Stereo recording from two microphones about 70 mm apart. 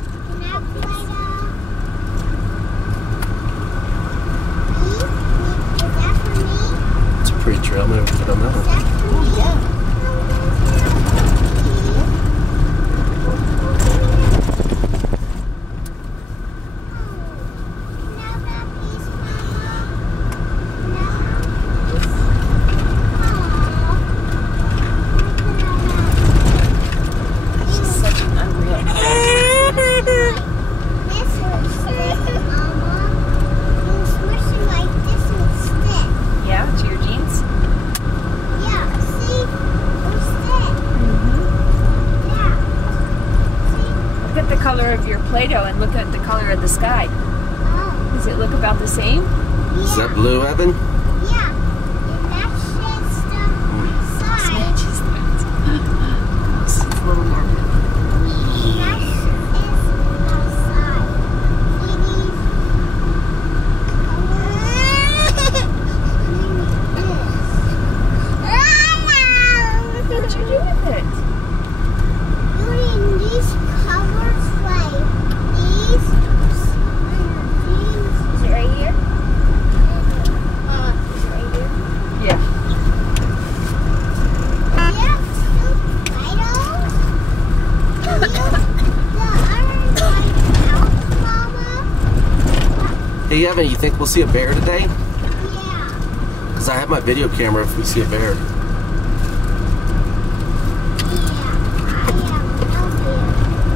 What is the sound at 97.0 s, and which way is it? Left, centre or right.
A man's voice, left.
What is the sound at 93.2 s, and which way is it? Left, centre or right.
Speech, left.